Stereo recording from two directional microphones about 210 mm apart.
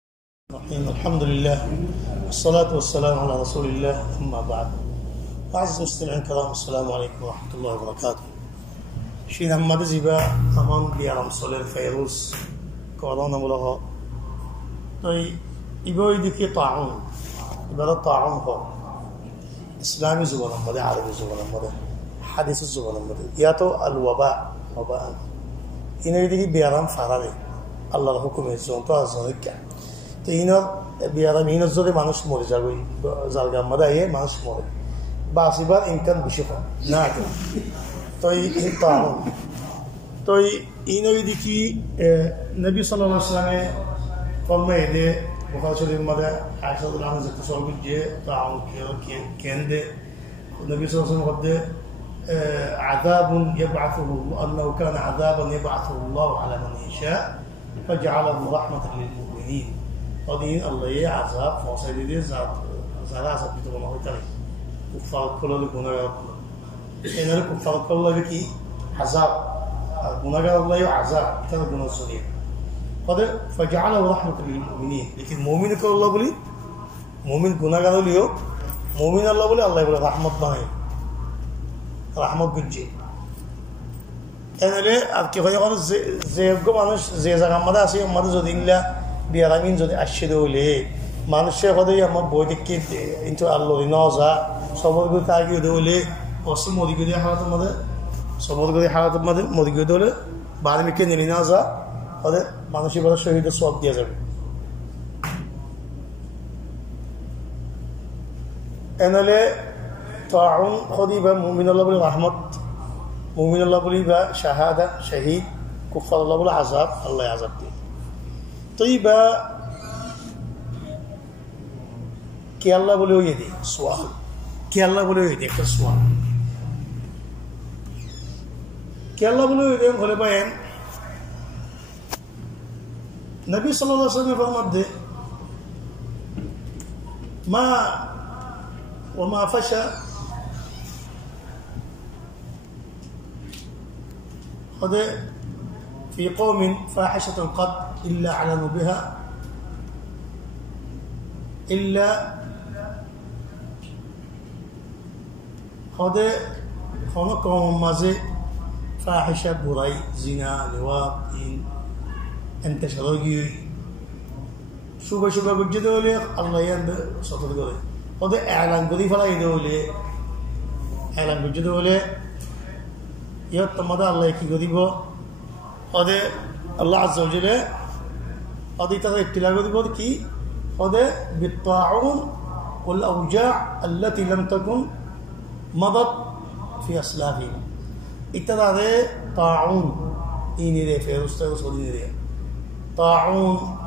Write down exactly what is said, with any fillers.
الحمد لله والصلاة والسلام على رسول الله أما بعد. أعزائي المستمعين الكرام السلام عليكم ورحمة الله وبركاته. شيخ محمد زيبا أمان بيارم سولير فيروس كورونا ملغا طيب إبوي ديكي طاعون إبارة طاعون هو إسلامي زبان مدى عربي زبان مدى حديث زبان مدى ياتو الوباء وباء إنه يديكي بيارم فراري الله حكم يزون تو أزونك তো ইনর বিয়ারাম ইনর যদি মানুষ মরে যাবে জালগাম মাদায়ে মানুষ মরে বাসিবার ইনকাম বেশি কম না তো এই তাও তো ইনর দিকি নবী সাল্লাল্লাহু আলাইহি ওয়াসাল্লামে ফরমায়ে দে বুখারী শরীফ মধ্যে আয়েশা রাদিয়াল্লাহু আনহা যে সবই যে তাও কে কেন্দে নবী সাল্লাল্লাহু আলাইহি ওয়াসাল্লাম বলে আযাবুন ইয়াবআথুহু আন্নাহু কানা আযাবান ইয়াবআথুহু আল্লাহু আলা মান ইয়াশা ফাজআলাহু রাহমাতাল লিল মুমিনিন অদিন আল্লাহ আযাব ফসাই দিয়ে যারা আযাব দিতে মনে হয় তাই কুফার করলে গুনাহগার করলে এনারে কুফার করলে কি আযাব আর গুনাহগার আল্লাহ আযাব তার গুনাহ সরিয়ে কদে ফাজআলাহু রাহমাতাল লিল মুমিনিন লেকিন মুমিন কো আল্লাহ বলি মুমিন গুনাহগার হলিও মুমিন আল্লাহ বলে আল্লাহ বলে রহমত বানাই রহমত বুঝে এনারে আর কি হয় যে যে মানুষ যে জায়গার মধ্যে আছে আমাদের যদি ইল্লা বিয়ারামিন যদি আসছে হলে মানুষের কথা আমার বই দেখে কিন্তু আল্লাহ নজা সবর করে তাগিয়ে হলে অস্ত মরি করে হারাতের মধ্যে সবর করে হারাতের মধ্যে মরি করে হলে বার্মিকে নেমে না যা ওদের মানুষের কথা শহীদের সব দেওয়া যাবে এনালে তাউন হদি বা মুমিনুল্লাহ বলে রহমত মুমিনুল্লাহ বলি বা শাহাদা শহীদ কুফার আল্লাহ বলে আযাব আল্লাহ আযাব দিয়ে طيبا كي الله بولو يدي سؤال كي الله بولو يدي একটা سؤال كي الله بولو يدي হলে বলেন নবী সাল্লাল্লাহু আলাইহি ওয়াসাল্লাম ফরমাতে মা وما فشى هذا في قوم فاحشة قط إلا أعلنوا بها إلا هذا هنا قوم مازه فاحشة براي زنا لواط انتشروا شوفوا شوفوا بجدوا لي الله يند صوت قولي هذا إعلان قولي فلا يدوا لي إعلان بجدوا لي يا تمادا الله يكي قولي بو هذا الله عز وجل هذه ترى ابتلاء يقول كي هذا بالطاعون والأوجاع التي لم تكن مضت في أسلافهم اترى طاعون إني ذي فيروس تيروس وديني ذي طاعون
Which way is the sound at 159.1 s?
20° right (ahead or behind).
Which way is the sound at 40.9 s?
25° left (ahead or behind).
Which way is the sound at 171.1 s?
20° right (ahead or behind).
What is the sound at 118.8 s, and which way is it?
A man's voice, 5° left (ahead or behind).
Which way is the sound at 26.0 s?
15° right (ahead or behind).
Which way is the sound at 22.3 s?
10° right (ahead or behind).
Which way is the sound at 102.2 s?
10° left (ahead or behind).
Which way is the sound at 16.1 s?
10° right (ahead or behind).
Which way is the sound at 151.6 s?
20° right (ahead or behind).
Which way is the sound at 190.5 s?
20° right (ahead or behind).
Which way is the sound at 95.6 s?
20° left (ahead or behind).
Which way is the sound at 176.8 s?
25° right (ahead or behind).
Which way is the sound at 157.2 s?
20° right (ahead or behind).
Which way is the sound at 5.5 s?
5° left (ahead or behind).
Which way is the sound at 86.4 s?
5° right (ahead or behind).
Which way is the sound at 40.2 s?
5° left (ahead or behind).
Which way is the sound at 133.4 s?
15° right (ahead or behind).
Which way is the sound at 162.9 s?
25° right (ahead or behind).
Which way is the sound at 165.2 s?
25° right (ahead or behind).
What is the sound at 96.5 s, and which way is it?
A man's voice, 5° right (ahead or behind).